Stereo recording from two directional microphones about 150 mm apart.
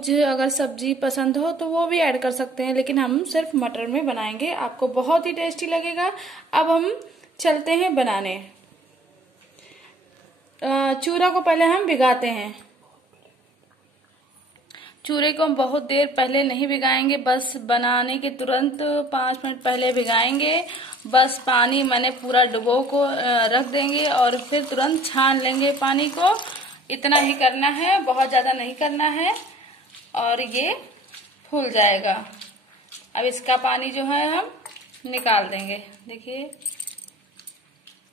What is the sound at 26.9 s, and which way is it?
A woman's voice, 40° left (ahead or behind).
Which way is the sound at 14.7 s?
30° left (ahead or behind).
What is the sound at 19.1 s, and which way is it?
A woman's voice, 45° left (ahead or behind).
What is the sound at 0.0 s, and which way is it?
A woman's voice, centre (ahead or behind).